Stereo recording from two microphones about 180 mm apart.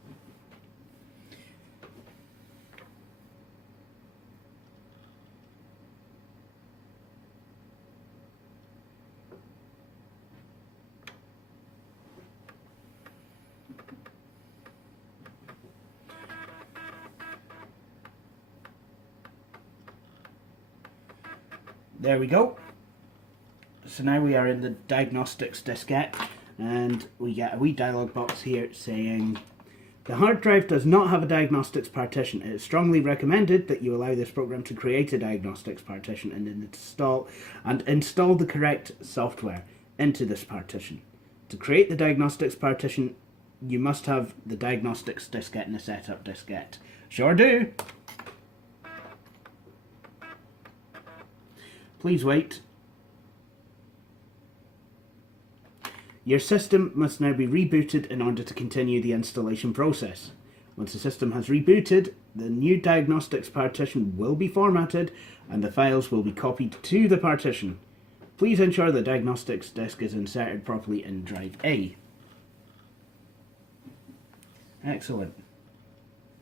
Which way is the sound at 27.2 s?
40° right (ahead or behind).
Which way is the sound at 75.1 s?
50° right (ahead or behind).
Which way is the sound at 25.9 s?
Centre (ahead or behind).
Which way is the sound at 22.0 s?
60° right (ahead or behind).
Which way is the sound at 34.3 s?
15° right (ahead or behind).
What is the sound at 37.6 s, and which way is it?
Speech, centre (ahead or behind).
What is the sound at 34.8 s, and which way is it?
Speech, centre (ahead or behind).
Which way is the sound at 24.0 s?
60° right (ahead or behind).